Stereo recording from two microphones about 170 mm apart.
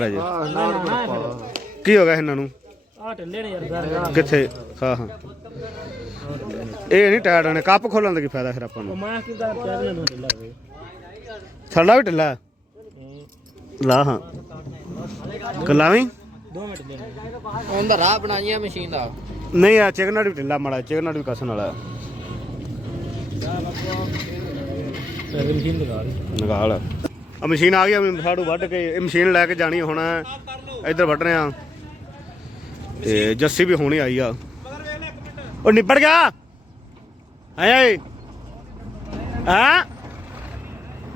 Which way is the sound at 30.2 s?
60° right (ahead or behind).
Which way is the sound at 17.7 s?
50° right (ahead or behind).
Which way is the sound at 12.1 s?
5° left (ahead or behind).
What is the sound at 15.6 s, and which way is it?
Speech, 5° right (ahead or behind).